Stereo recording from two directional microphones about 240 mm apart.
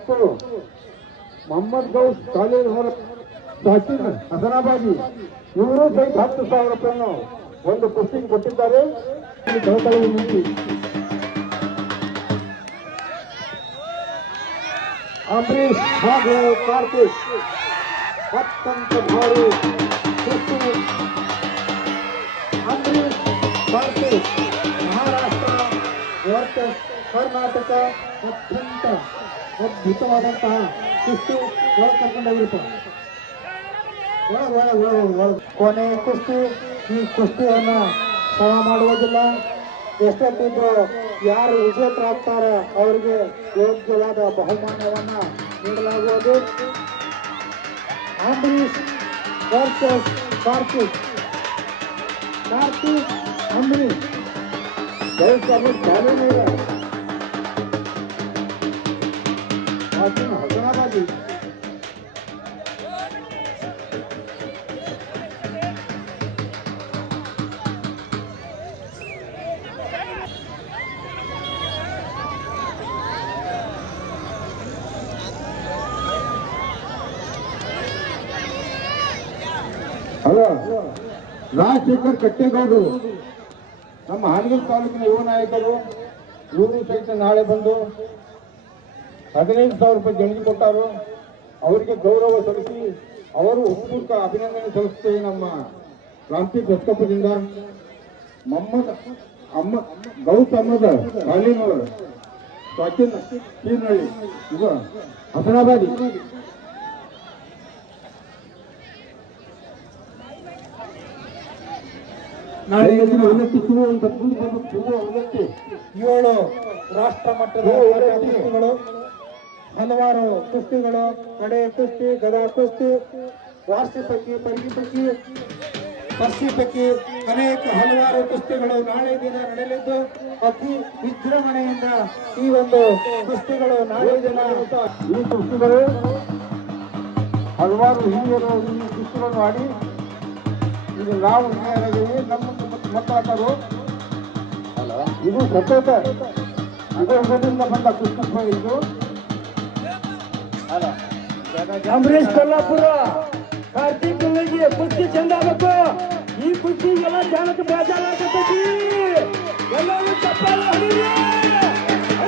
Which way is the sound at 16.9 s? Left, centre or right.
Centre.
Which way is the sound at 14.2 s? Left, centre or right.
Right.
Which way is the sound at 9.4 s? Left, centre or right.
Centre.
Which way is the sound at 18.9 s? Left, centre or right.
Centre.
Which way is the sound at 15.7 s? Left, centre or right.
Centre.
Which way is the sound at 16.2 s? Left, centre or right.
Left.